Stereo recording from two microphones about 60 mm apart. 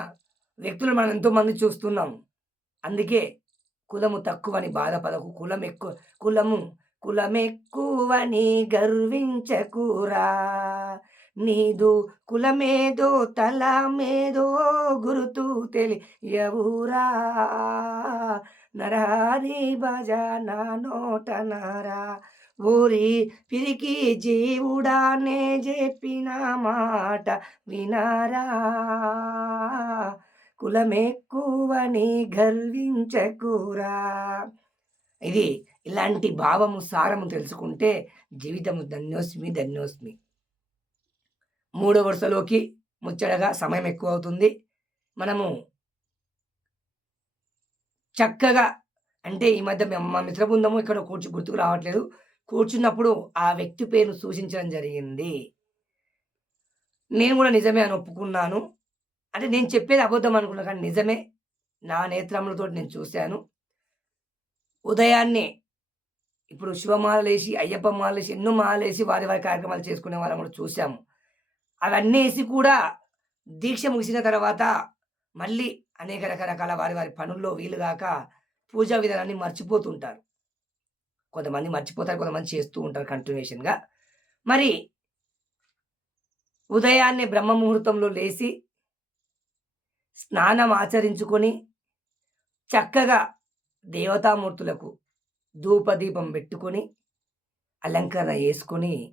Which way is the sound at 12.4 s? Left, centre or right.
Centre.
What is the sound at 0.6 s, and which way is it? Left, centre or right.
Speech, right.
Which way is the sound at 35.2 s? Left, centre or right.
Centre.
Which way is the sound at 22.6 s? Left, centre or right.
Right.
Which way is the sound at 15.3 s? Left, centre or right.
Right.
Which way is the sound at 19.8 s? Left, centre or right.
Right.